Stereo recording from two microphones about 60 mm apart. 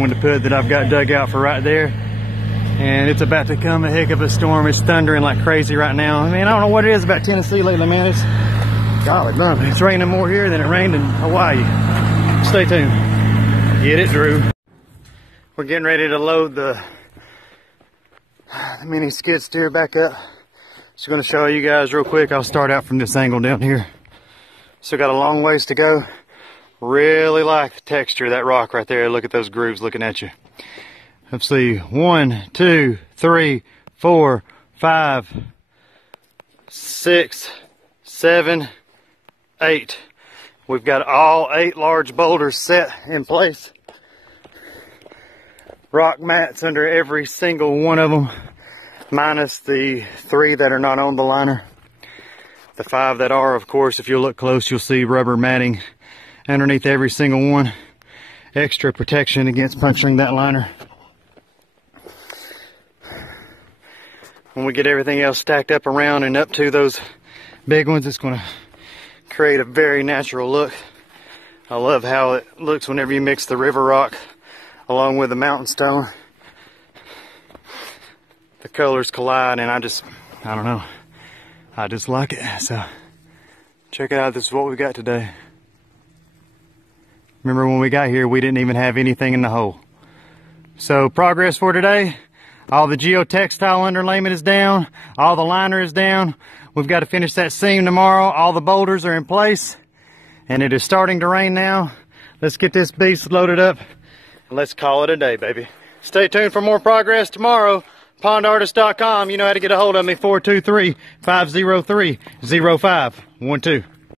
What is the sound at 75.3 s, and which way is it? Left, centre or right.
Speech, left.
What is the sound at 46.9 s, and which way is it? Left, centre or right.
Speech, left.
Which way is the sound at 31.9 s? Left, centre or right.
Centre.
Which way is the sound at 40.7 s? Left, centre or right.
Left.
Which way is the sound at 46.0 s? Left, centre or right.
Left.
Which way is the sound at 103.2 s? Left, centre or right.
Centre.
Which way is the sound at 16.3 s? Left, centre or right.
Left.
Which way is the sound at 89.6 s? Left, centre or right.
Centre.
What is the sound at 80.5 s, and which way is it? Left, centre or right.
Speech, centre.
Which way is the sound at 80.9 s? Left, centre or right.
Left.